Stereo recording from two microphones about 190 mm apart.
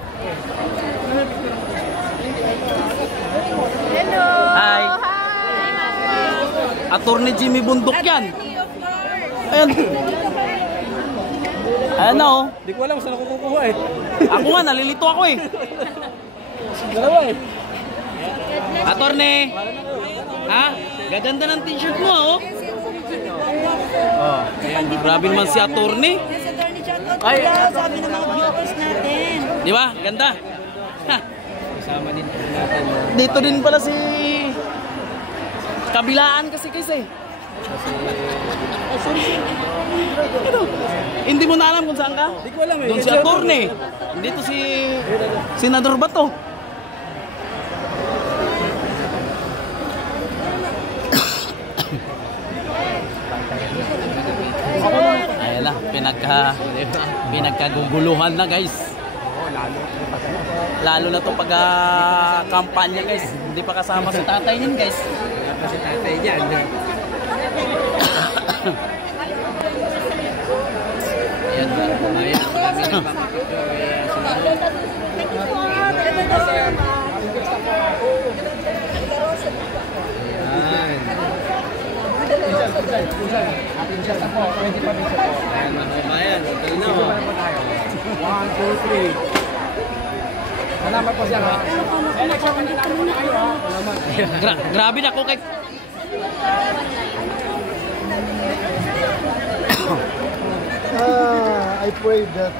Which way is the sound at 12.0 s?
15° left (ahead or behind).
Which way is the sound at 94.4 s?
35° left (ahead or behind).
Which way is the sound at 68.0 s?
20° left (ahead or behind).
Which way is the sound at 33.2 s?
20° left (ahead or behind).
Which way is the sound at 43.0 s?
30° left (ahead or behind).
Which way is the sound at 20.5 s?
40° left (ahead or behind).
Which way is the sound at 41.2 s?
30° left (ahead or behind).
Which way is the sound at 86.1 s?
60° left (ahead or behind).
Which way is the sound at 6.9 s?
15° left (ahead or behind).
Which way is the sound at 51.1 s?
30° left (ahead or behind).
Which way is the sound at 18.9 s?
40° left (ahead or behind).